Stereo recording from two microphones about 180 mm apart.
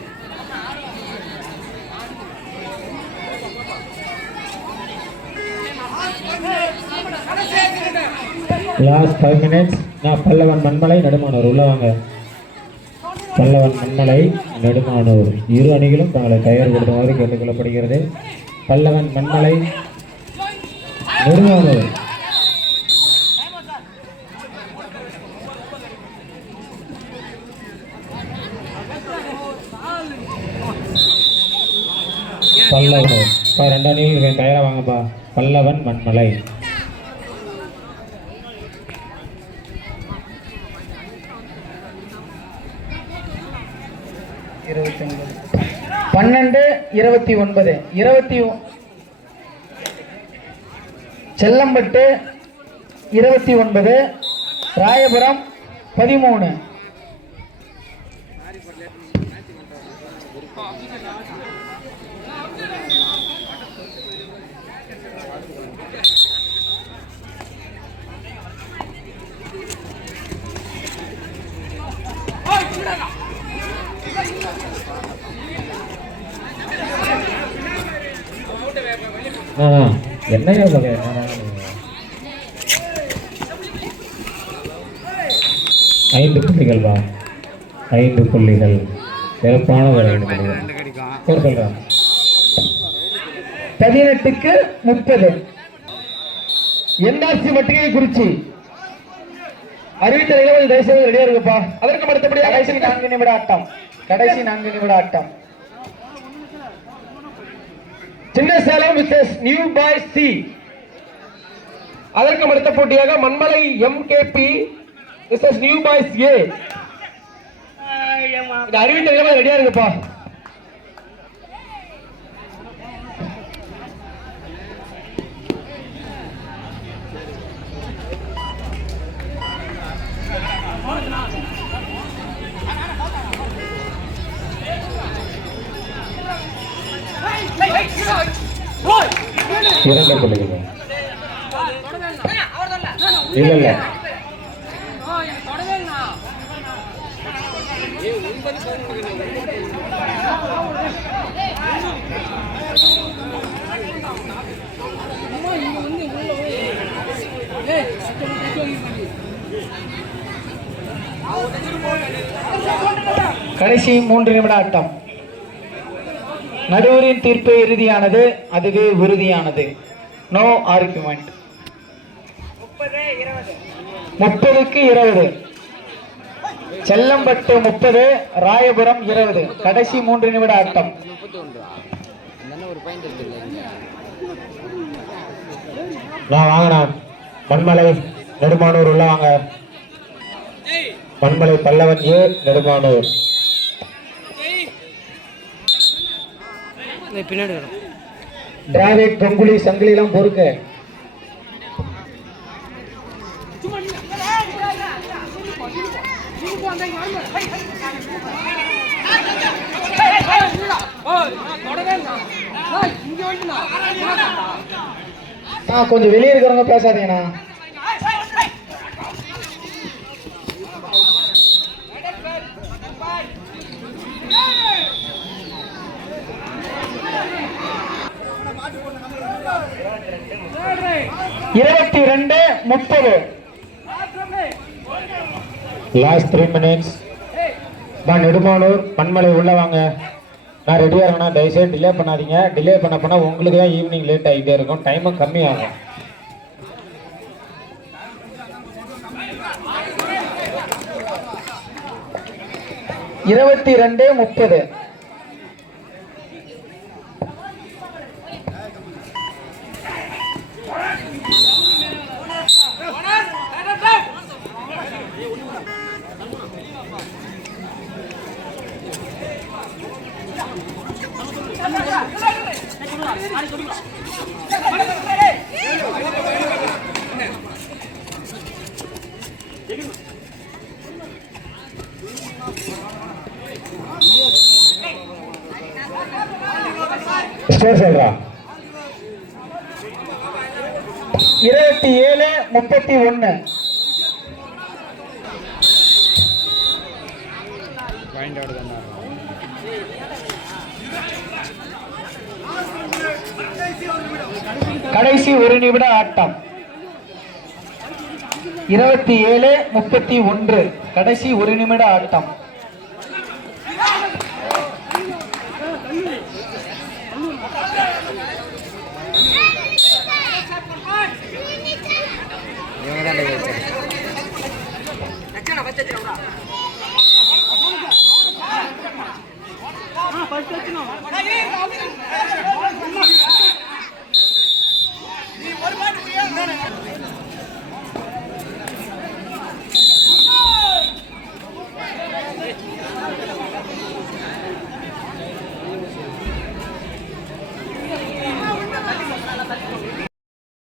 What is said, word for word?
Last five minutes. நான் பல்லவன் மண்மலை நெடுமானூர் உள்ள வாங்க. பல்லவன் மண்மலை நெடுமானூர் இரு அணிகளும் தங்களை தயார் கொடுத்தவாறு கேட்டுக்கொள்ளப்படுகிறது. பல்லவன் மண்மலை நெடுமானூர் பல்லவன் ரெண்டு அணிகள் தயாராக வாங்கப்பா. பல்லவன் மண்மலை பன்னெண்டு இருபத்தி ஒன்பது இருபத்தி செல்லம்பட்டு இருபத்தி ஒன்பது ராயபுரம் பதிமூணு. என்னையா வகை ஐந்து புள்ளிகள் வா ஐந்து புள்ளிகள் சிறப்பான சொல்றான். பதினெட்டுக்கு முப்பது என்ஆர்சி மட்டிகை குறிச்சி அறிவித்த நிலவில் தயவுசெய்து ரெடியா இருக்குப்பா. அதற்கு அடுத்தபடியாக கடைசி நான்கு நிமிட ஆட்டம் கடைசி நான்கு நிமிட ஆட்டம் Chinnasalem versus new boys C. அதற்கு அடுத்த போட்டியாக Manmalai MKB versus new boys ஏ. இந்த அறிவித்த நிலைமை ரெடியா இருக்குப்பா. இரண்டு புள்ளிகள் இல்ல இல்ல கடைசி மூன்று நிமிட ஆட்டம். நடுவரின் தீர்ப்பு இறுதியானது, அதுவே உறுதியானது. No argument. முப்பதுக்கு இருபது செல்லம்பட்டு முப்பது ராயபுரம் இருபது. கடைசி மூன்று நிமிட ஆட்டம். வாங்கண்ணா மண்மலை நெடுமானூர் உள்ள வாங்க. மண்மலை பல்லவன் ஏ நெடுமானூர் டிராவிட் பொங்குலி சங்கிலிலாம் பொறுக்க கொஞ்சம் வெளியே இருக்கிறவங்க பேசாதீங்கண்ணா. இருபத்தி ரெண்டு முப்பது லாஸ்ட் த்ரீ மினிட்ஸ். நெடுமானூர் பன்மலை உள்ள வாங்க. நான் ரெடியாக இருக்கேண்ணா. தயவுசெய்து டிலே பண்ணாதீங்க. டிலே பண்ண போனால் உங்களுக்கு தான் ஈவினிங் லேட் ஆகிட்டே இருக்கும், டைமும் கம்மியாகும். இருபத்தி ரெண்டு முப்பது இருபத்தி ஏழு முப்பத்தி ஒன்னு கடைசி ஒரு நிமிட ஆட்டம். இருபத்தி ஏழு முப்பத்தி ஒன்று கடைசி ஒரு நிமிட ஆட்டம்.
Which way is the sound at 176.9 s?
30° right (ahead or behind).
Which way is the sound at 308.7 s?
30° right (ahead or behind).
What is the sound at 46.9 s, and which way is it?
A man's voice, 30° right (ahead or behind).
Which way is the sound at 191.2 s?
45° right (ahead or behind).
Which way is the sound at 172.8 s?
30° right (ahead or behind).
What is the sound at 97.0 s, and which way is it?
A man's voice, 30° right (ahead or behind).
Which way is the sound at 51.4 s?
30° right (ahead or behind).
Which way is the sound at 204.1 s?
5° left (ahead or behind).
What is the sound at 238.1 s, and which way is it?
A man's voice, 25° right (ahead or behind).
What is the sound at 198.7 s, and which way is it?
A man's voice, 35° right (ahead or behind).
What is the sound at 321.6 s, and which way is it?
Children playing, 60° left (ahead or behind).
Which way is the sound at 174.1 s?
30° right (ahead or behind).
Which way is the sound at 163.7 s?
35° right (ahead or behind).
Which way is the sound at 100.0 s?
25° right (ahead or behind).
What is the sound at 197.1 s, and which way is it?
Speech, 10° left (ahead or behind).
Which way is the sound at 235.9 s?
25° right (ahead or behind).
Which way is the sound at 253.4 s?
30° right (ahead or behind).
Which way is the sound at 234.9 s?
30° right (ahead or behind).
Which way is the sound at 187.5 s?
45° right (ahead or behind).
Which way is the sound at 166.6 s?
30° right (ahead or behind).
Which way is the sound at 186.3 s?
40° right (ahead or behind).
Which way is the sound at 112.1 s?
20° right (ahead or behind).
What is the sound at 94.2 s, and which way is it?
A man's voice, 45° right (ahead or behind).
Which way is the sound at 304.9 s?
30° right (ahead or behind).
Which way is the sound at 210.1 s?
Centre (ahead or behind).